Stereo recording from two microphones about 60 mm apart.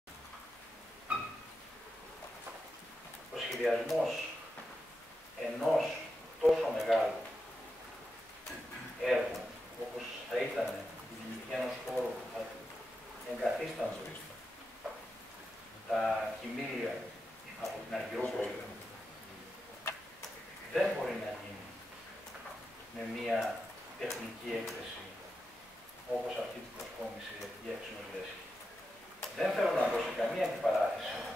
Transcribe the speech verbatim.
Ο σχεδιασμός ενός τόσο μεγάλου έργου, όπως θα ήταν η δημιουργία ενός χώρου που θα εγκαθίσταν τα κοιμήλια από την Αργυρούπολη, δεν μπορεί να γίνει με μία τεχνική έκθεση όπως αυτή που προσκόμισε η Εύξηνος Λέσχη. Δεν θέλω να δώσω καμία αντιπαράθεση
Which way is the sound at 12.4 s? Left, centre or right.
Centre.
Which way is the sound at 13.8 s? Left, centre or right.
Centre.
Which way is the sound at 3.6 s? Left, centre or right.
Centre.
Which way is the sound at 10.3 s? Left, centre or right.
Centre.